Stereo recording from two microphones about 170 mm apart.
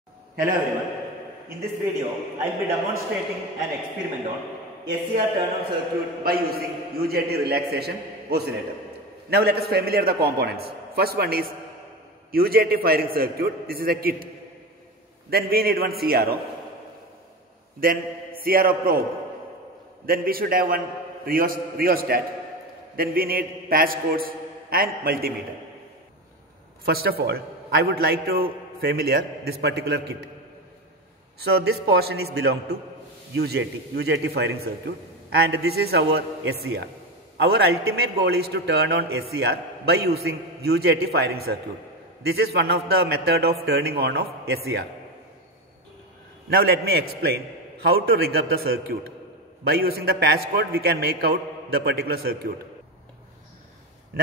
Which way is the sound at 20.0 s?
60° right (ahead or behind).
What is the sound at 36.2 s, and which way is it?
A man's voice, 70° right (ahead or behind).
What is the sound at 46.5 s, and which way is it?
A man's voice, 65° right (ahead or behind).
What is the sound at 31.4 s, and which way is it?
A man's voice, 70° right (ahead or behind).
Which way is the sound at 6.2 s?
60° right (ahead or behind).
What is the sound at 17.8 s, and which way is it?
A man's voice, 60° right (ahead or behind).